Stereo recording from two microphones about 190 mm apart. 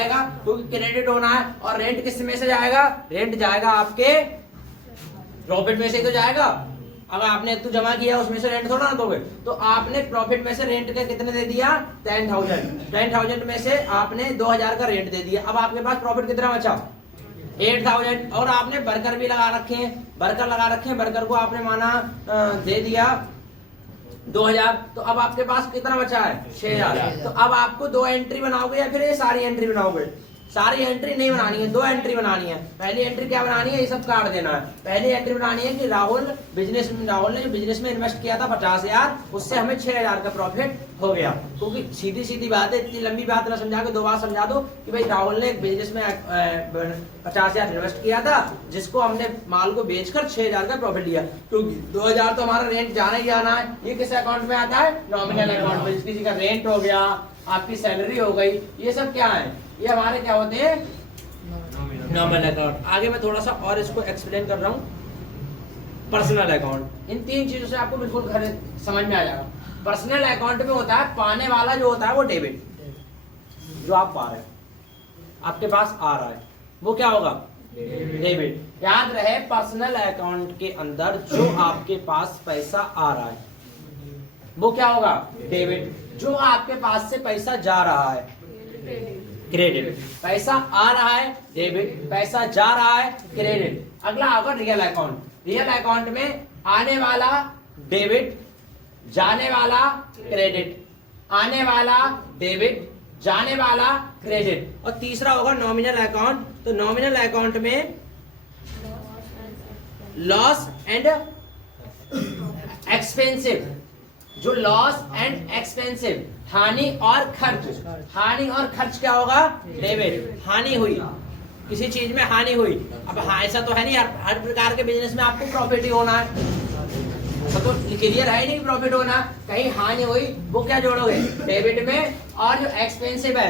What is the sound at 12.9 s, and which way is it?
Speech, 20° left (ahead or behind).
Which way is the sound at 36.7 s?
25° left (ahead or behind).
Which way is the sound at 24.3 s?
20° left (ahead or behind).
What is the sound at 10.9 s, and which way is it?
Speech, 20° left (ahead or behind).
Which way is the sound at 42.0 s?
20° left (ahead or behind).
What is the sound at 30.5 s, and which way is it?
Speech, 20° left (ahead or behind).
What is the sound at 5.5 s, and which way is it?
Speech, 20° left (ahead or behind).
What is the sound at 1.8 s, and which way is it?
A woman's voice, 10° right (ahead or behind).